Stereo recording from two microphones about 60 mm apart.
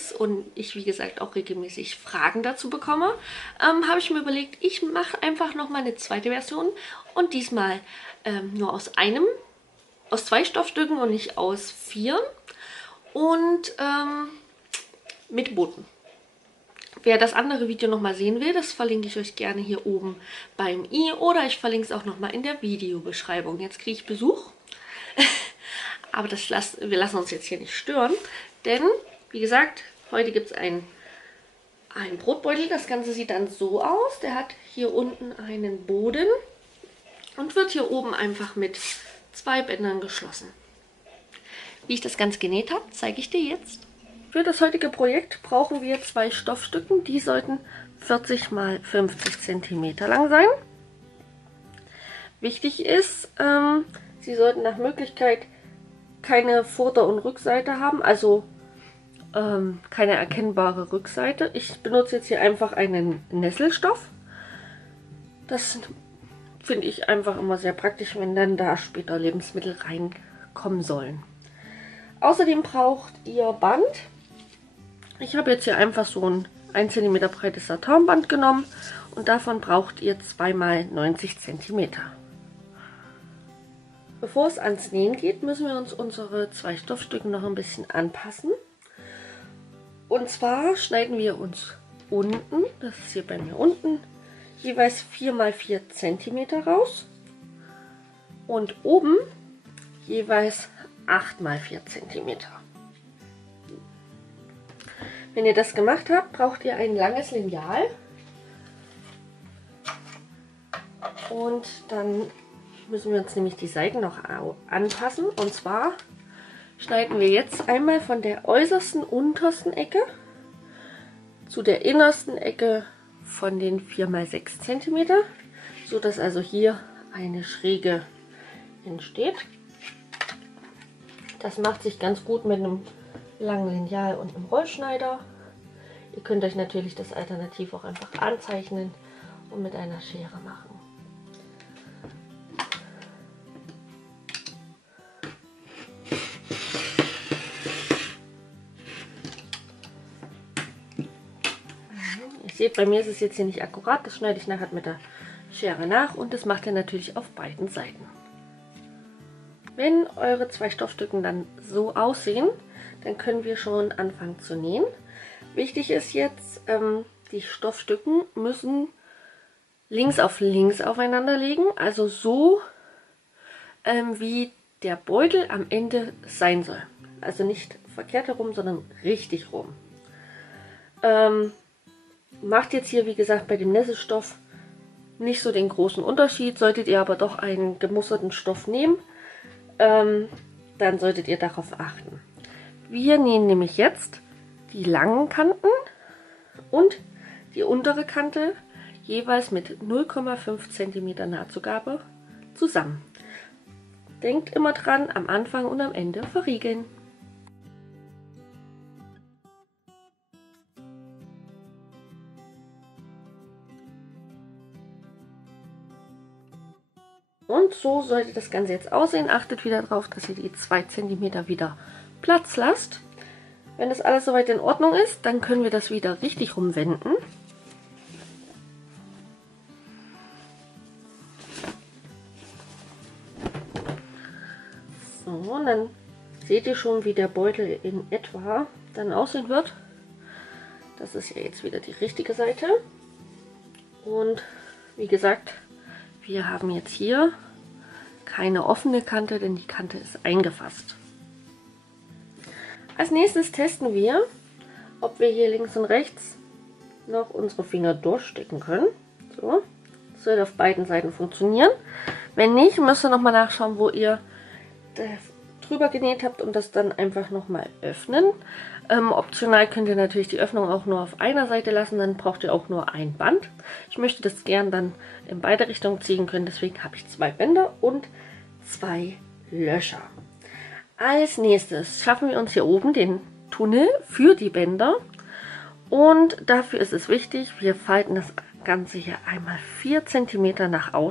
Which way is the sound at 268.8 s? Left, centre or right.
Left.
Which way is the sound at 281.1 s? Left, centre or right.
Left.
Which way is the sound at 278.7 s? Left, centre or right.
Left.